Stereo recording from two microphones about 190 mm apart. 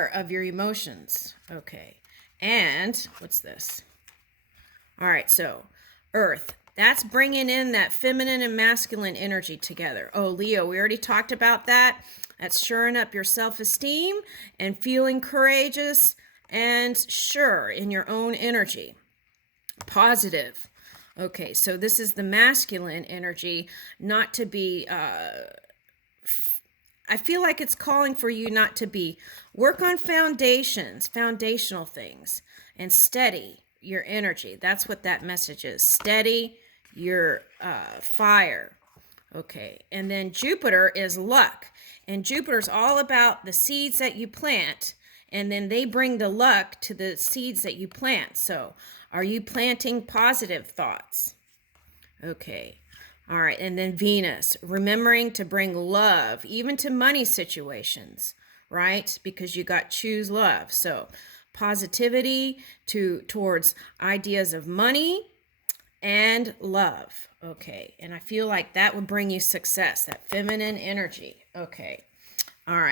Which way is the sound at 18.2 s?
55° right (ahead or behind).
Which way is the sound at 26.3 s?
55° right (ahead or behind).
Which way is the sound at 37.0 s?
55° right (ahead or behind).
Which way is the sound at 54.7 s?
55° right (ahead or behind).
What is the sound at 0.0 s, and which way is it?
Speech, 55° right (ahead or behind).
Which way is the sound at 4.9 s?
55° right (ahead or behind).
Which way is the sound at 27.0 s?
55° right (ahead or behind).